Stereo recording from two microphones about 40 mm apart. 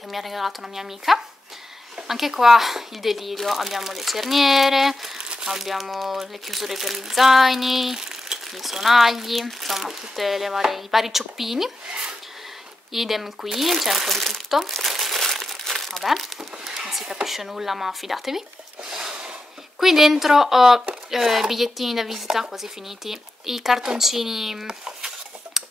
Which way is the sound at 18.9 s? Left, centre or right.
Centre.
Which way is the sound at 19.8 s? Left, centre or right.
Centre.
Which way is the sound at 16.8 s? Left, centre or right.
Centre.